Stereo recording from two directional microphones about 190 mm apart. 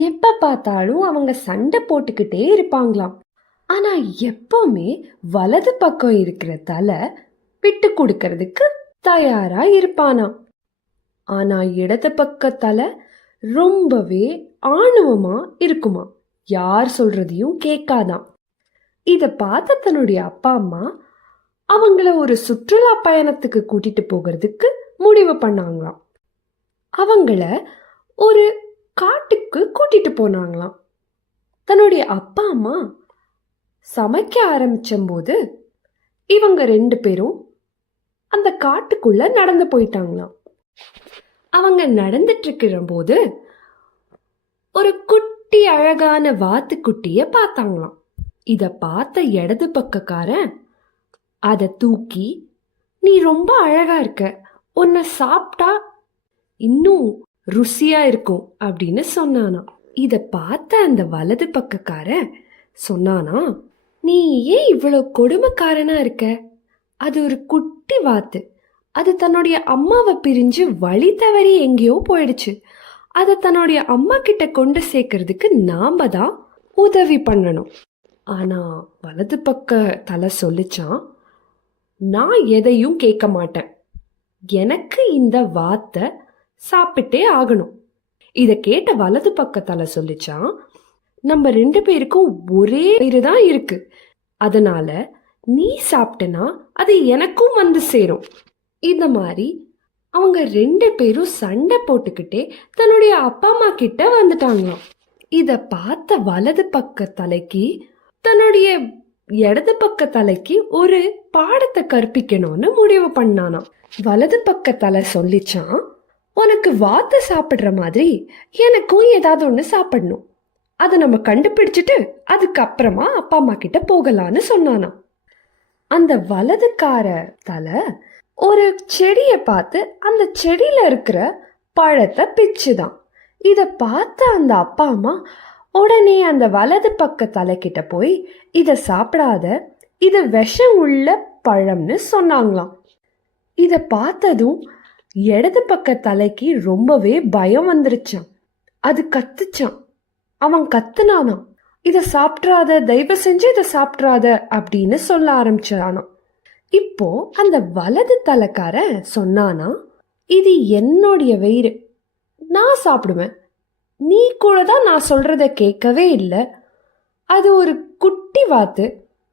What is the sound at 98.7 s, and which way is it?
A woman's voice, 45° left (ahead or behind).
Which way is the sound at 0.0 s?
30° left (ahead or behind).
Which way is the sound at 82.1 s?
60° left (ahead or behind).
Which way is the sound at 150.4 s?
25° left (ahead or behind).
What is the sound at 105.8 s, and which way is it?
A woman's voice, 55° left (ahead or behind).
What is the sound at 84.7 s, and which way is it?
A woman's voice, 65° left (ahead or behind).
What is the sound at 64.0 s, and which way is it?
A child's voice, 40° left (ahead or behind).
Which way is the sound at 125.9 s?
30° left (ahead or behind).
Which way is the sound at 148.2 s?
25° left (ahead or behind).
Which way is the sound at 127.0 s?
30° left (ahead or behind).